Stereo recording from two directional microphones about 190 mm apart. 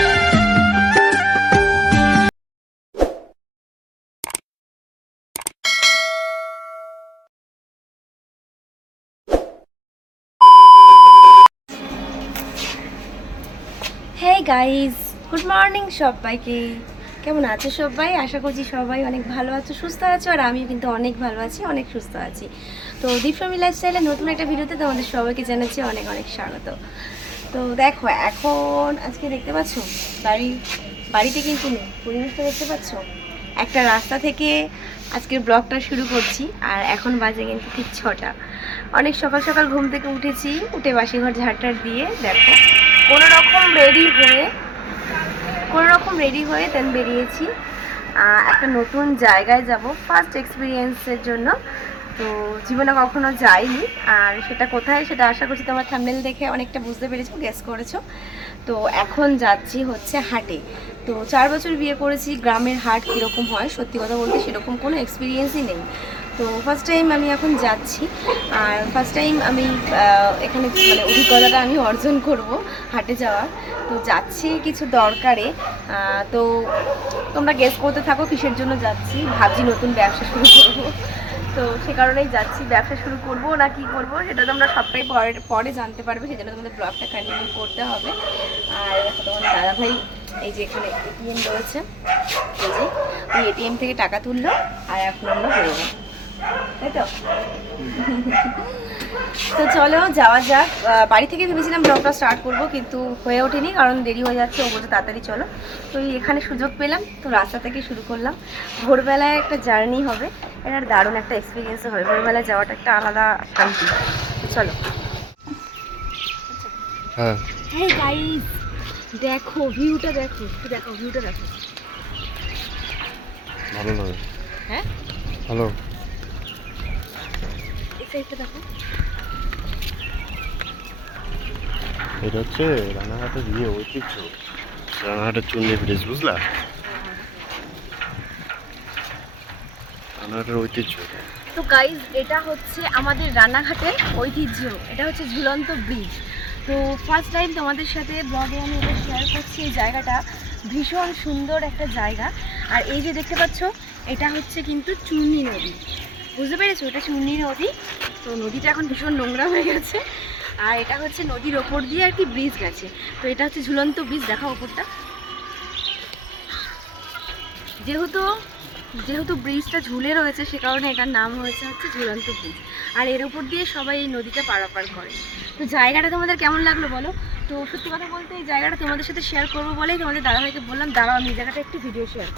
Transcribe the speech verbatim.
Hey guys, good morning সবাইকে। কেমন আছো সবাই? আশা করছি সবাই অনেক ভালো আছো, সুস্থ আছো, আর আমিও কিন্তু অনেক ভালো আছি, অনেক সুস্থ আছি। তো দীপশমী লাইফস্টাইলের নতুন একটা ভিডিওতে তোমাদের সবাইকে জানাচ্ছি অনেক অনেক স্বাগত। তো দেখো এখন আজকে দেখতে পাচ্ছ বাড়ি বাড়িতে কিন্তু নেই, পরিবেশটা দেখতে পাচ্ছ। একটা রাস্তা থেকে আজকের ব্লগটা শুরু করছি, আর এখন বাজে কিন্তু ঠিক ছটা। অনেক সকাল সকাল ঘুম থেকে উঠেছি, উঠে বাসিঘর ঝাড়টার দিয়ে দেখো কোনো রকম রেডি হয়ে কোনো রকম রেডি হয়ে দেন বেরিয়েছি একটা নতুন জায়গায় যাব ফার্স্ট এক্সপিরিয়েন্সের জন্য। তো জীবনে কখনো যাইনি, আর সেটা কোথায় সেটা আশা করছি তোমার থাম্বনেল দেখে অনেকটা বুঝতে পেরেছো, গেস করেছো। তো এখন যাচ্ছি হচ্ছে হাটে। তো চার বছর বিয়ে করেছি, গ্রামের হাট কীরকম হয় সত্যি কথা বলতে সেরকম কোনো এক্সপিরিয়েন্সই নেই। তো ফার্স্ট টাইম আমি এখন যাচ্ছি, আর ফার্স্ট টাইম আমি এখানে মানে অভিজ্ঞতাটা আমি অর্জন করব হাটে যাওয়ার। তো যাচ্ছি কিছু দরকারে। তো তোমরা গেস করতে থাকো কিসের জন্য যাচ্ছি। ভাবছি নতুন ব্যবসা শুরু করবো, তো সে কারণেই যাচ্ছি। ব্যবসা শুরু করবো না কি করবো সেটা তোমরা সবটাই পরে পরে জানতে পারবে, সেজন্য তোমাদের ব্লগটা কন্টিনিউ করতে হবে। আর তোমার দাদাভাই এই যে এখানে এটিএম রয়েছে, এই যে ওই এটিএম থেকে টাকা তুললো, আর এখন আমরা বেরোবো, তাই তো? তো চলো যাওয়া যাক। বাড়ি থেকে ভেবেছিলাম ব্লগটা স্টার্ট করব, কিন্তু হয়ে ওঠেনি কারণ দেরি হয়ে যাচ্ছে। ও বলতে তাড়াতাড়ি চলো। তো এখানে সুযোগ পেলাম, তো রাস্তা থেকে শুরু করলাম। ভোরবেলায় একটা জার্নি হবে, এটার দারুণ একটা এক্সপিরিয়েন্স হবে। ভোরবেলায় যাওয়াটা একটা আলাদা শান্তি। চলো। হ্যাঁ হেই গাইস, দেখো ভিউটা, দেখো দেখো ভিউটা দেখো, ভালো লাগে। হ্যাঁ ভালো, এটা দেখো, এটা হচ্ছে রানাঘাটের বিয়ে ঐতিহ্য, রানাঘাটের চুন্নি ব্রিজ, বুঝলা? রানাঘাটের ঐতিহ্য। তো গাইজ এটা হচ্ছে আমাদের রানাঘাটের ঐতিহ্য, এটা হচ্ছে ঝুলন্ত ব্রিজ। তো ফার্স্ট টাইম তোমাদের সাথে ব্লগে আমি এটা শেয়ার করছি। এই জায়গাটা ভীষণ সুন্দর একটা জায়গা। আর এই যে দেখতে পাচ্ছ এটা হচ্ছে কিন্তু চুন্নি নদী, বুঝতে পেরেছো? এটা চুন্নি নদী। তো নদীটা এখন ভীষণ নোংরা হয়ে গেছে, আর এটা হচ্ছে নদীর ওপর দিয়ে আর কি ব্রিজ গেছে। তো এটা হচ্ছে ঝুলন্ত ব্রিজ, দেখা ওপরটা। যেহেতু যেহেতু ব্রিজটা ঝুলে রয়েছে সে কারণে এটার নাম হয়েছে হচ্ছে ঝুলন্ত ব্রিজ। আর এর উপর দিয়ে সবাই এই নদীটা পারাপার করে। তো জায়গাটা তোমাদের কেমন লাগলো বলো? তো সত্যি কথা বলতে এই জায়গাটা তোমাদের সাথে শেয়ার করবো বলেই তোমাদের দাদাভাইকে বললাম দাঁড়াও আমি এই জায়গাটা একটু ভিডিও শেয়ার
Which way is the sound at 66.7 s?
Centre (ahead or behind).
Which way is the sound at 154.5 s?
60° left (ahead or behind).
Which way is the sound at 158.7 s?
5° left (ahead or behind).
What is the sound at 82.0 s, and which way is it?
A woman's voice, 5° left (ahead or behind).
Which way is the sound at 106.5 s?
Centre (ahead or behind).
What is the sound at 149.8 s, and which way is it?
Speech, 20° left (ahead or behind).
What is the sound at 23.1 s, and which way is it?
A woman's voice, centre (ahead or behind).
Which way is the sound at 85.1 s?
5° right (ahead or behind).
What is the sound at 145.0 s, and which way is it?
Speech, 10° left (ahead or behind).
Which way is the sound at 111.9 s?
10° left (ahead or behind).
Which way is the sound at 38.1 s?
Centre (ahead or behind).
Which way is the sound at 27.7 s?
Centre (ahead or behind).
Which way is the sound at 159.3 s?
20° left (ahead or behind).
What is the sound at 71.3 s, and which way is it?
A woman's voice, centre (ahead or behind).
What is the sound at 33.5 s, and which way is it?
A woman's voice, 5° right (ahead or behind).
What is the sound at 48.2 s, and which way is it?
A woman's voice, 10° left (ahead or behind).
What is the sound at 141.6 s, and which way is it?
Speech, 15° left (ahead or behind).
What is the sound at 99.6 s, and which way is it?
A woman's voice, 5° right (ahead or behind).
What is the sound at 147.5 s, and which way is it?
Speech, 20° left (ahead or behind).